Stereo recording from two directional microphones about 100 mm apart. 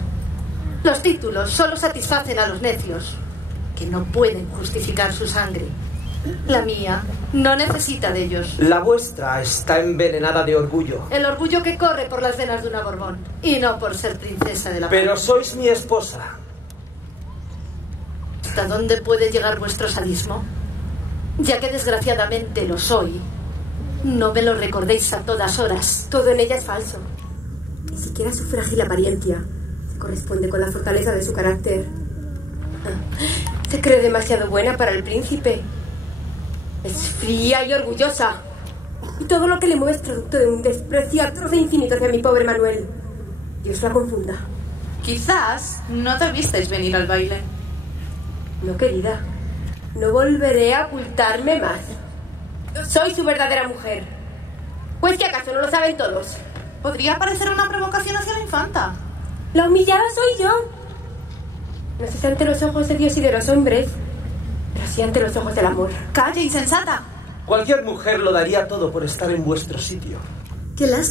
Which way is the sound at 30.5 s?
20° left (ahead or behind).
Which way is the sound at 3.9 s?
25° left (ahead or behind).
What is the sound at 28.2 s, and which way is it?
A woman's voice, 25° left (ahead or behind).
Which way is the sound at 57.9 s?
25° left (ahead or behind).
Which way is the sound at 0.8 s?
25° left (ahead or behind).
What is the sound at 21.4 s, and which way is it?
A woman's voice, 20° left (ahead or behind).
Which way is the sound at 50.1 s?
25° left (ahead or behind).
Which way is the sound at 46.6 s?
25° left (ahead or behind).